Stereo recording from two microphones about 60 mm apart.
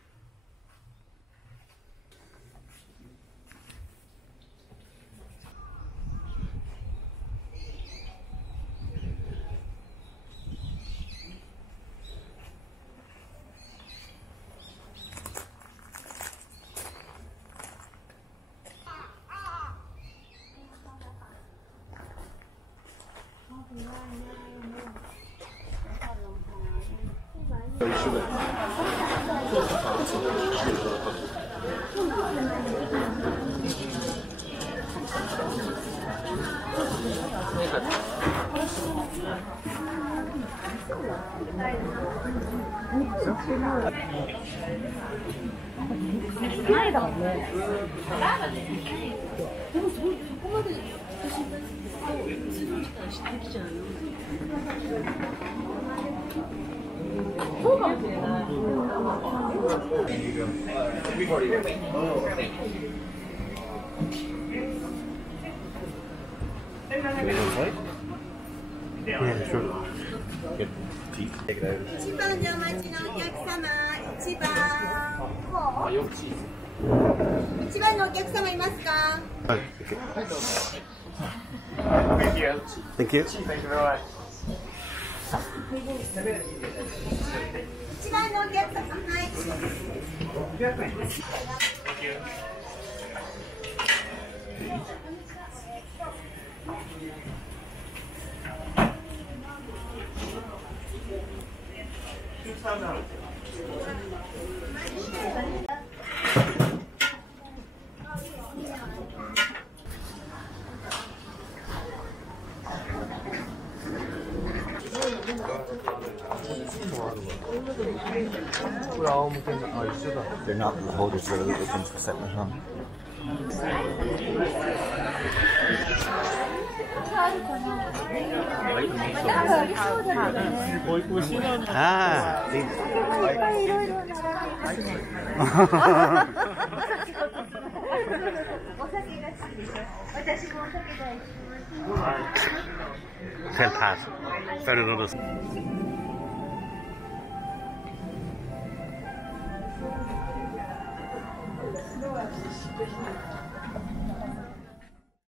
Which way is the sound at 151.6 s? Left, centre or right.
Centre.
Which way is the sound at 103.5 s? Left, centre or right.
Centre.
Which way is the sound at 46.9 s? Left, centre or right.
Centre.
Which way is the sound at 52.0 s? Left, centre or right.
Centre.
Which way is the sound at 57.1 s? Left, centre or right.
Centre.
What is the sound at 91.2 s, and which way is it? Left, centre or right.
Music, centre.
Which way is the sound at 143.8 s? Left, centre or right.
Right.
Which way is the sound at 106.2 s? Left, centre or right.
Centre.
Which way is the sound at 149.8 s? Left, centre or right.
Centre.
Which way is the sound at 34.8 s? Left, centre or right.
Centre.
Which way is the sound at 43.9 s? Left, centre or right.
Centre.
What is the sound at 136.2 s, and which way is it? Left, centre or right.
Snicker, centre.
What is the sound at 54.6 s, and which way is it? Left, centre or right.
A woman's voice, centre.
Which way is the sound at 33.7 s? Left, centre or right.
Centre.